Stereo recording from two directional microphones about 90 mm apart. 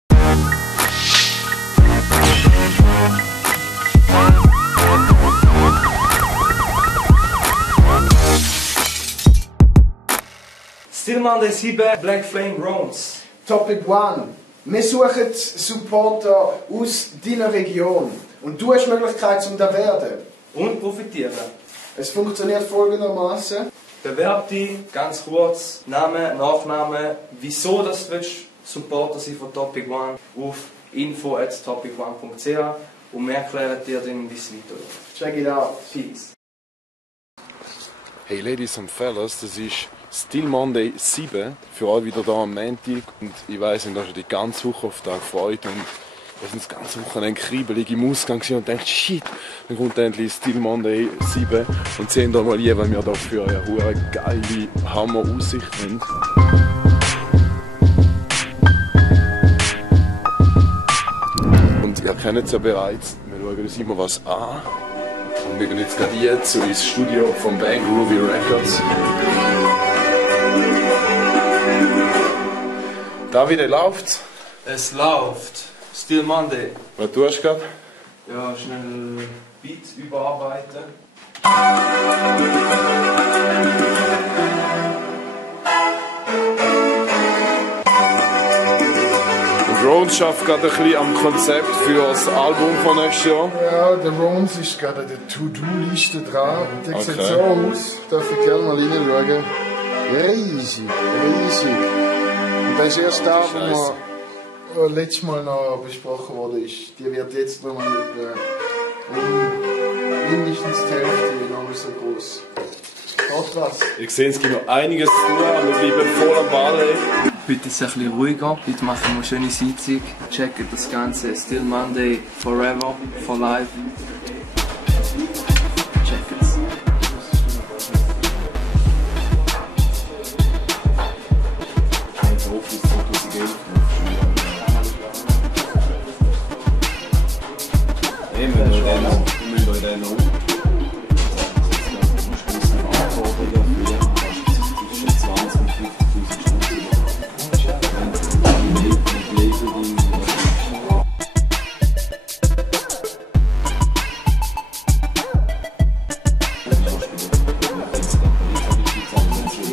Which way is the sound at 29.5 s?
10° left (ahead or behind).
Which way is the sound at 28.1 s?
15° left (ahead or behind).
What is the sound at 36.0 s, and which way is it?
A man's voice, 20° left (ahead or behind).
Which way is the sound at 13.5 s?
5° right (ahead or behind).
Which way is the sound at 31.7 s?
15° left (ahead or behind).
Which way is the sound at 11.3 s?
10° left (ahead or behind).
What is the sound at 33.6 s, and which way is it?
A man's voice, 20° left (ahead or behind).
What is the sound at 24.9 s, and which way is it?
A man's voice, 15° left (ahead or behind).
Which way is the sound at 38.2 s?
5° right (ahead or behind).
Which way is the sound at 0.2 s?
Centre (ahead or behind).